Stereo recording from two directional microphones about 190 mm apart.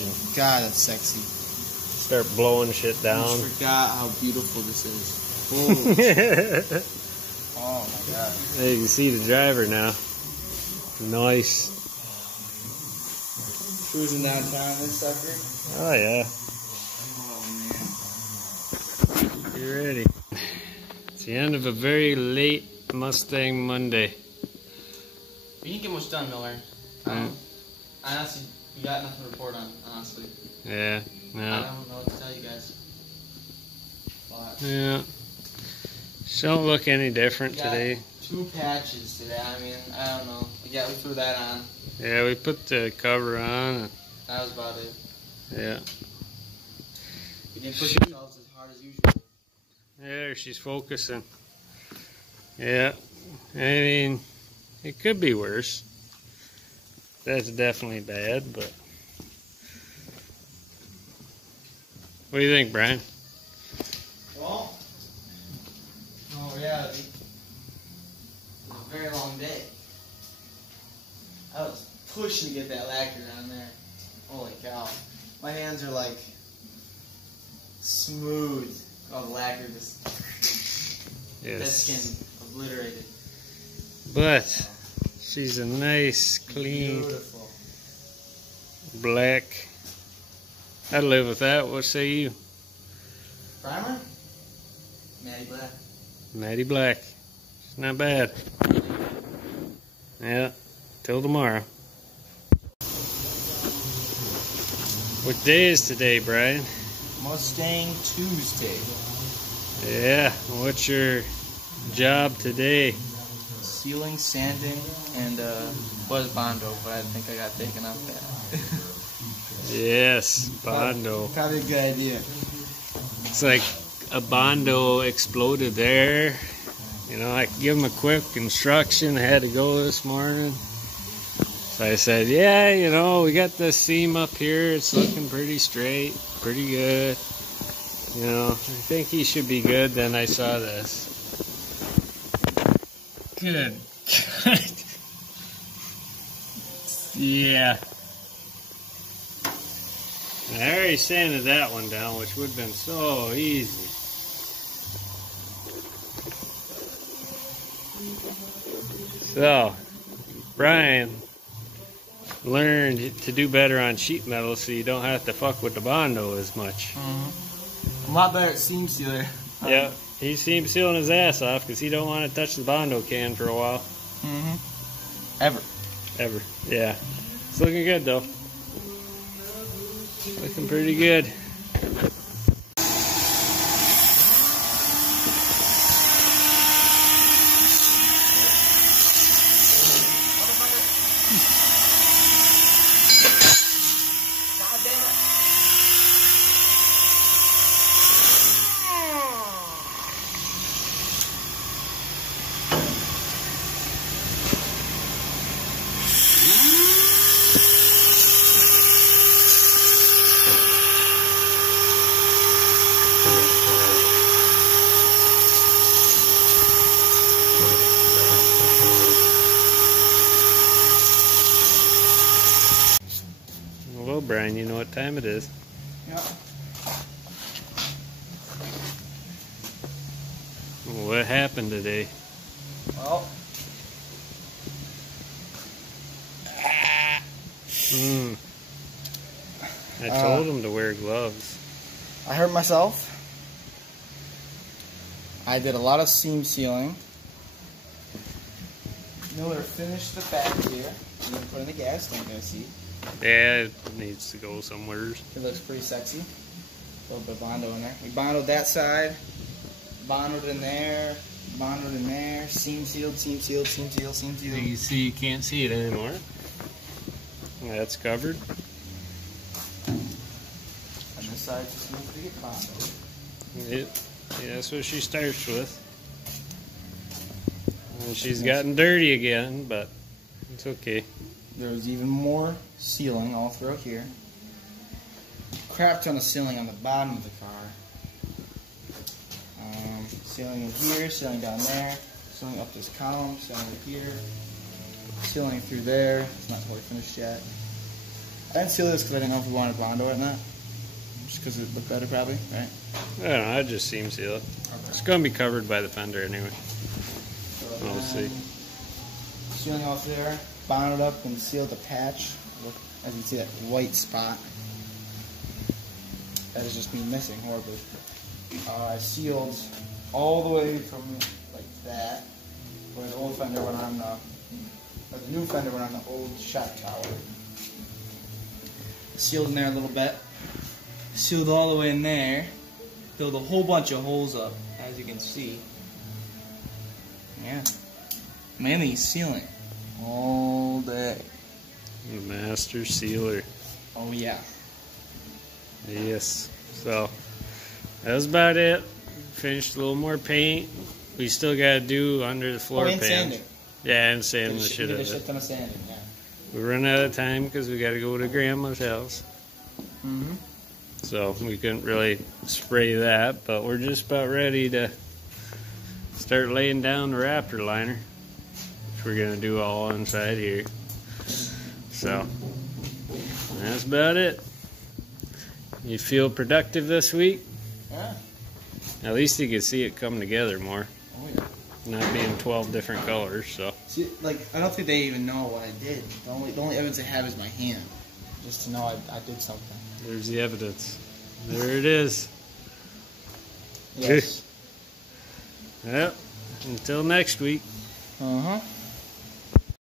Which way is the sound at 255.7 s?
45° right (ahead or behind).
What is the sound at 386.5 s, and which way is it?
Speech, 50° right (ahead or behind).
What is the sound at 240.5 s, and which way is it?
Speech, centre (ahead or behind).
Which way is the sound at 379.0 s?
Centre (ahead or behind).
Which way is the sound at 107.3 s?
20° right (ahead or behind).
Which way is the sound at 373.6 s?
5° left (ahead or behind).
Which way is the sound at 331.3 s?
40° right (ahead or behind).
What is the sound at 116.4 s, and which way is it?
Speech, centre (ahead or behind).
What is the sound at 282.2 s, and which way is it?
A man's voice, 50° right (ahead or behind).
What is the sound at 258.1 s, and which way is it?
Speech, 45° right (ahead or behind).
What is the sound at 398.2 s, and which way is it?
Speech, 30° right (ahead or behind).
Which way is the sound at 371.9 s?
Centre (ahead or behind).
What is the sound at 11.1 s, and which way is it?
Speech, 15° right (ahead or behind).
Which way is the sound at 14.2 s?
45° right (ahead or behind).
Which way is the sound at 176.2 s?
5° left (ahead or behind).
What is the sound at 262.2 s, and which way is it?
Speech, 55° right (ahead or behind).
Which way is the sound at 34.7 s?
5° right (ahead or behind).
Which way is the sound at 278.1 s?
Centre (ahead or behind).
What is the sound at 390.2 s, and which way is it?
Speech, 5° left (ahead or behind).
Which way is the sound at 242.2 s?
10° right (ahead or behind).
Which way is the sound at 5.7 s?
15° right (ahead or behind).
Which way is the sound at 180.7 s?
Centre (ahead or behind).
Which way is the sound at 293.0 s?
60° right (ahead or behind).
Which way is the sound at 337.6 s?
20° right (ahead or behind).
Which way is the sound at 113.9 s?
20° right (ahead or behind).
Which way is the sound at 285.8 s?
55° right (ahead or behind).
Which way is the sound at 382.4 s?
Centre (ahead or behind).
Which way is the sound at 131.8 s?
Centre (ahead or behind).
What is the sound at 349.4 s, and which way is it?
Speech, 5° left (ahead or behind).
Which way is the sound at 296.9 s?
75° right (ahead or behind).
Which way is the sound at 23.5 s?
5° right (ahead or behind).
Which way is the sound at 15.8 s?
15° right (ahead or behind).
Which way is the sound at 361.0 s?
Centre (ahead or behind).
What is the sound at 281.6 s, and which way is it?
Speech, 50° right (ahead or behind).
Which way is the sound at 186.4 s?
Centre (ahead or behind).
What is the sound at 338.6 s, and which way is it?
Speech, 50° right (ahead or behind).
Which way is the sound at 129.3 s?
20° right (ahead or behind).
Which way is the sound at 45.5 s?
Centre (ahead or behind).